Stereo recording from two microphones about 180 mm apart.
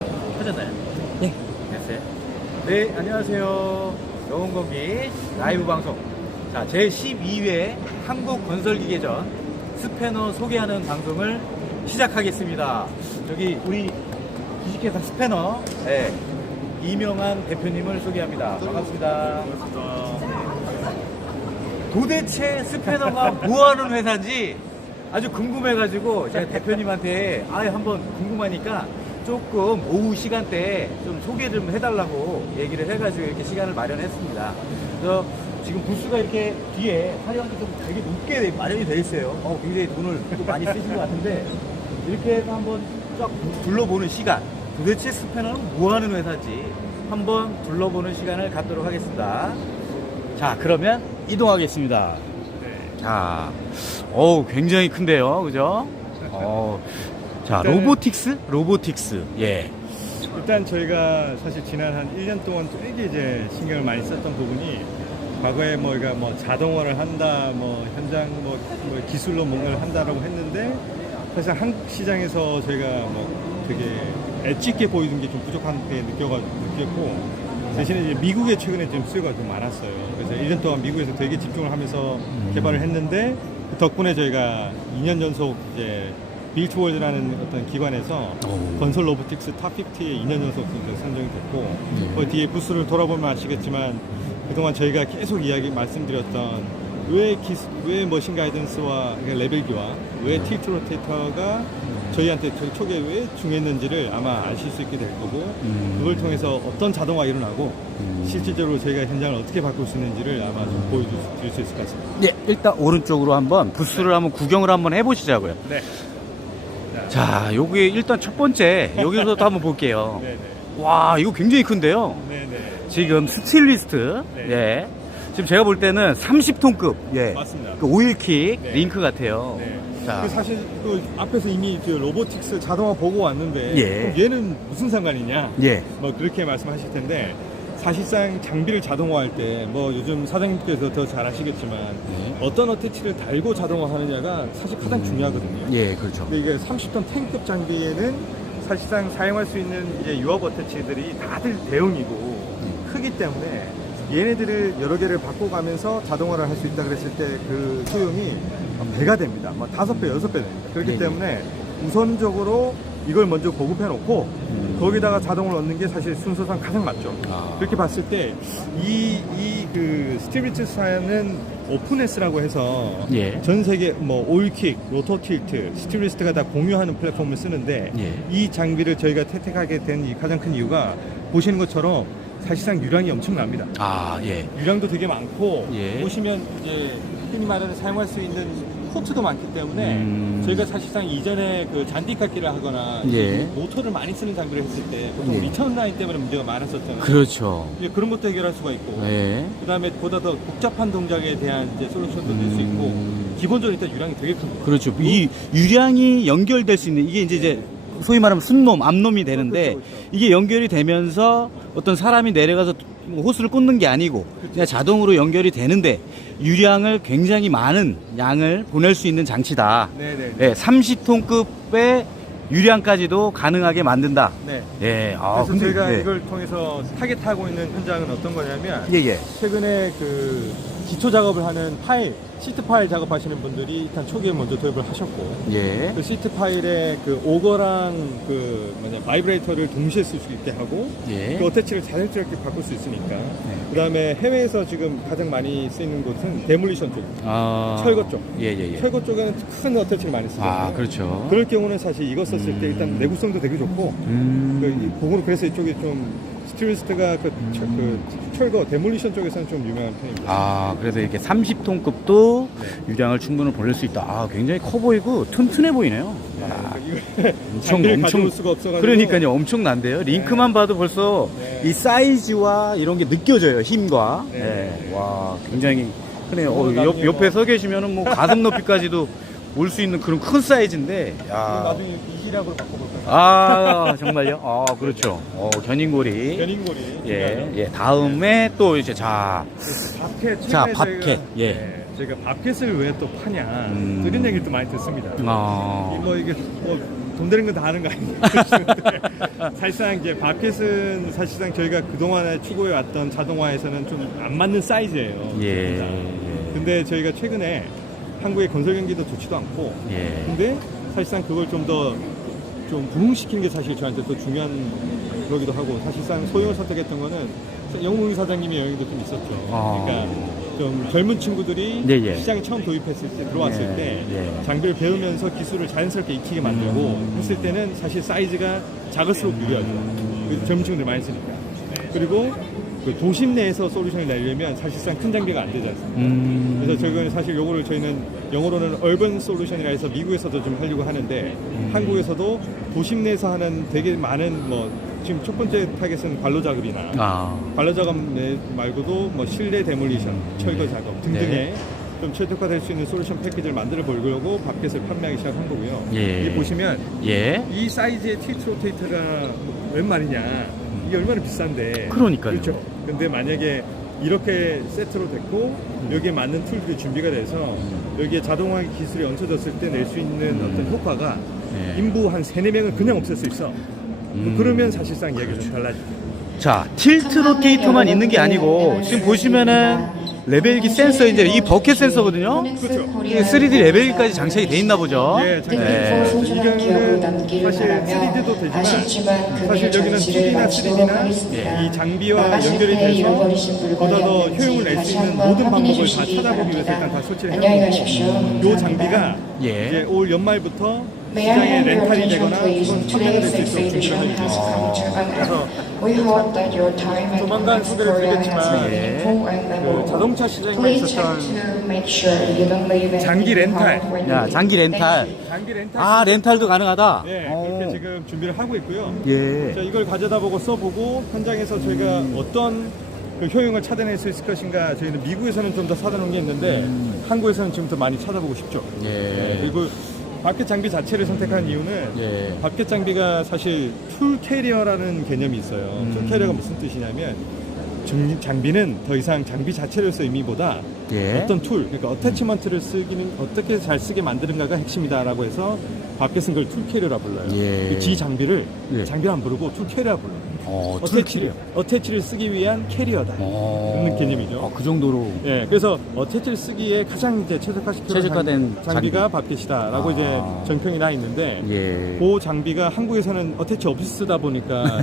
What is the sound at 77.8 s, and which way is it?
Speech, 45° right (ahead or behind).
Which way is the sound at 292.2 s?
60° right (ahead or behind).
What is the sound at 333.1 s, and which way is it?
A man's voice, 45° right (ahead or behind).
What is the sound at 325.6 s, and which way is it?
A man's voice, 45° right (ahead or behind).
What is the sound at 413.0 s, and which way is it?
A man's voice, 70° right (ahead or behind).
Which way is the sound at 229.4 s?
25° right (ahead or behind).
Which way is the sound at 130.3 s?
50° right (ahead or behind).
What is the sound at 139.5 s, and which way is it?
Speech, 35° right (ahead or behind).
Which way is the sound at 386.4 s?
55° right (ahead or behind).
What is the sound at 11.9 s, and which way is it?
A man's voice, 10° left (ahead or behind).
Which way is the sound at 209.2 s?
35° right (ahead or behind).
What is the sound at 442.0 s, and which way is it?
Speech, 35° right (ahead or behind).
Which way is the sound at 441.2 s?
35° right (ahead or behind).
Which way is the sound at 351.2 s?
45° right (ahead or behind).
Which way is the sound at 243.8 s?
45° right (ahead or behind).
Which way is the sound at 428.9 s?
25° left (ahead or behind).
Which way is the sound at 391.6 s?
45° right (ahead or behind).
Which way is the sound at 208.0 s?
20° right (ahead or behind).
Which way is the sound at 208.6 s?
35° right (ahead or behind).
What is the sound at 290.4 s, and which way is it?
A man's voice, 20° right (ahead or behind).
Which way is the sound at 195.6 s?
30° right (ahead or behind).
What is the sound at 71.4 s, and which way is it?
Speech, 55° right (ahead or behind).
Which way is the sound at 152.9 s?
15° right (ahead or behind).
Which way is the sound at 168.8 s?
50° right (ahead or behind).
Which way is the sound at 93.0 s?
35° right (ahead or behind).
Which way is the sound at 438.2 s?
45° right (ahead or behind).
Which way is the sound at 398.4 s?
50° right (ahead or behind).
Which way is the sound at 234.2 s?
25° right (ahead or behind).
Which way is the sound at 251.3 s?
45° right (ahead or behind).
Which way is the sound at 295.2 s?
5° right (ahead or behind).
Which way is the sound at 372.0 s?
55° right (ahead or behind).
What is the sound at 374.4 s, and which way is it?
Speech, 55° right (ahead or behind).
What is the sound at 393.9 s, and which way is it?
A man's voice, 45° right (ahead or behind).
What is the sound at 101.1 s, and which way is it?
Speech, 40° right (ahead or behind).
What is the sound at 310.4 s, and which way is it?
Speech, 40° right (ahead or behind).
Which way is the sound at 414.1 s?
15° left (ahead or behind).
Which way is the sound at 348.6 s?
45° right (ahead or behind).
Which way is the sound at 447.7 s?
30° right (ahead or behind).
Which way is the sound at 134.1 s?
40° right (ahead or behind).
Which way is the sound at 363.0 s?
55° right (ahead or behind).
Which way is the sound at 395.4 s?
45° right (ahead or behind).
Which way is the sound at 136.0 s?
40° right (ahead or behind).